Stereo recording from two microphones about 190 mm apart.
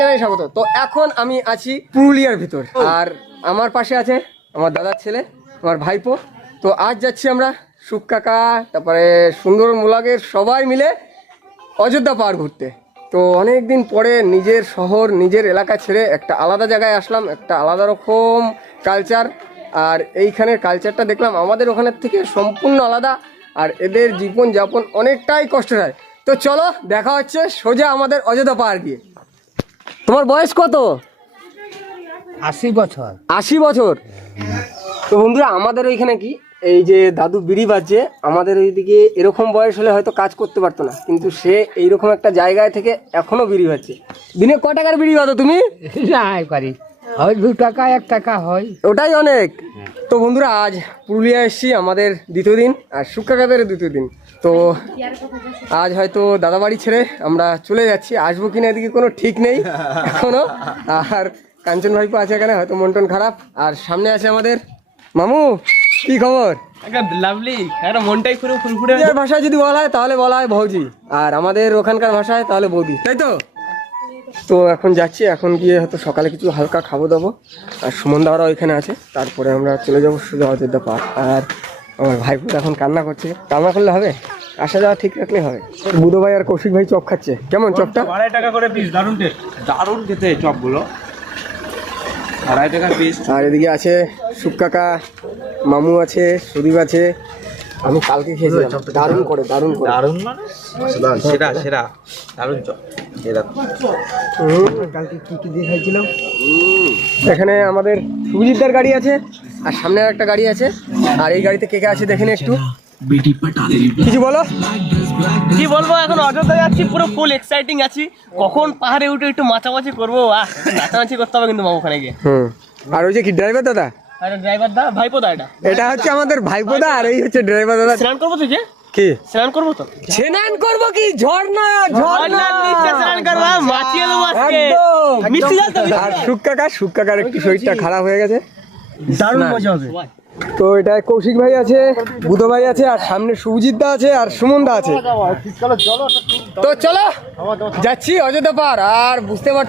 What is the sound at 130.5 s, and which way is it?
Speech, 25° right (ahead or behind).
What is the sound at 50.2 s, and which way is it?
Speech, 15° right (ahead or behind).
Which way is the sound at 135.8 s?
15° right (ahead or behind).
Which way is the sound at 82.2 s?
5° right (ahead or behind).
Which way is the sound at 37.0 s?
15° left (ahead or behind).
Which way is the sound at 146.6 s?
5° right (ahead or behind).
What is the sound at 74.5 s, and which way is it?
Speech, centre (ahead or behind).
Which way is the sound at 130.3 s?
40° right (ahead or behind).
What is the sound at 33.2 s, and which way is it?
Speech, 20° left (ahead or behind).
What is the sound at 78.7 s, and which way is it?
Speech, 20° right (ahead or behind).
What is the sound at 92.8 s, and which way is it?
Speech, 20° right (ahead or behind).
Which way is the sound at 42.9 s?
10° left (ahead or behind).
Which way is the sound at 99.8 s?
5° left (ahead or behind).